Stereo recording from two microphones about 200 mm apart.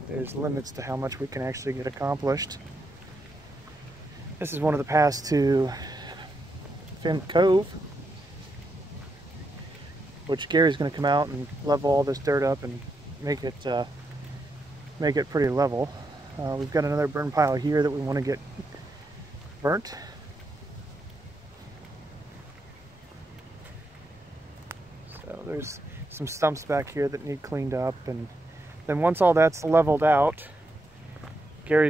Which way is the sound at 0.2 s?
15° right (ahead or behind).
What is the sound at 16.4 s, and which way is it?
Speech, 15° right (ahead or behind).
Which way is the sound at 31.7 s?
5° right (ahead or behind).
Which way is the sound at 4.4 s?
10° right (ahead or behind).